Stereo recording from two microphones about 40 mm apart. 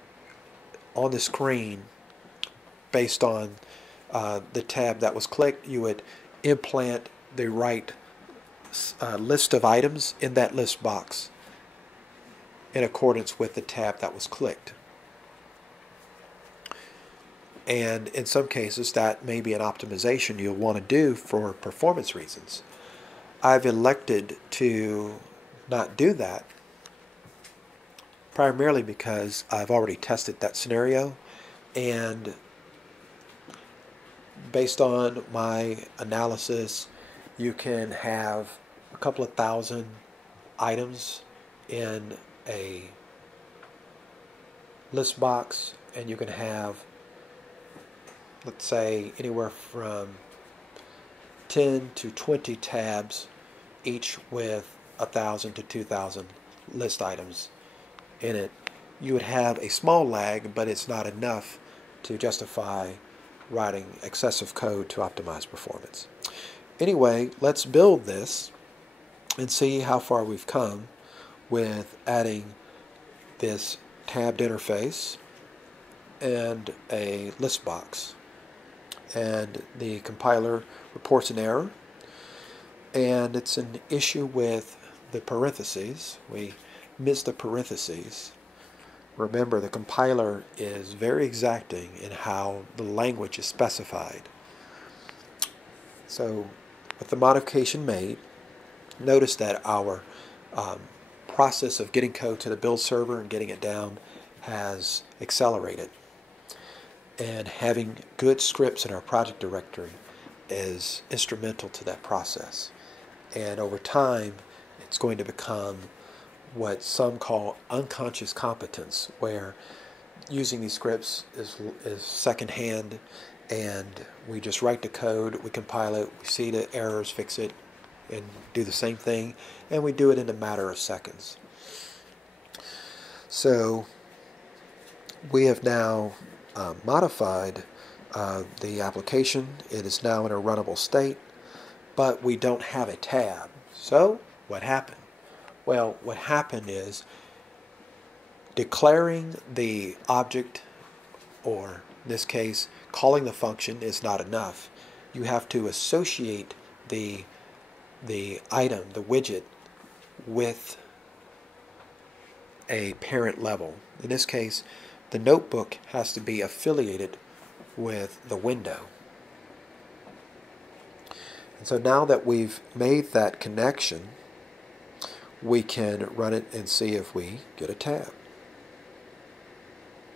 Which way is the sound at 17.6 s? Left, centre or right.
Centre.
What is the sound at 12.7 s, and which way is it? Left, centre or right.
Speech, centre.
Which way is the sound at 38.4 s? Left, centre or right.
Right.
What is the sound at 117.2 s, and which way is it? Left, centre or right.
Speech, centre.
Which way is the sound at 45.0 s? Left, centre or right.
Right.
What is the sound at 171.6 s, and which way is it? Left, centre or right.
Speech, right.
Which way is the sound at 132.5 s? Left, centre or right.
Centre.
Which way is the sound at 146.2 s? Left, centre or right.
Centre.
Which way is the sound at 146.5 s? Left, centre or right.
Centre.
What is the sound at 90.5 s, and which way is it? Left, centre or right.
Speech, right.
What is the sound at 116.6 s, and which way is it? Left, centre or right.
Speech, centre.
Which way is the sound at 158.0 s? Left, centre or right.
Centre.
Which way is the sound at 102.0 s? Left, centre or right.
Centre.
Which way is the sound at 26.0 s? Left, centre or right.
Centre.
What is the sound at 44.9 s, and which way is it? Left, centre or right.
Speech, right.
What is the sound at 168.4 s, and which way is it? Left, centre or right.
Speech, right.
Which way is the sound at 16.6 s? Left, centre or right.
Left.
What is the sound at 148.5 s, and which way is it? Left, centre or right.
Speech, centre.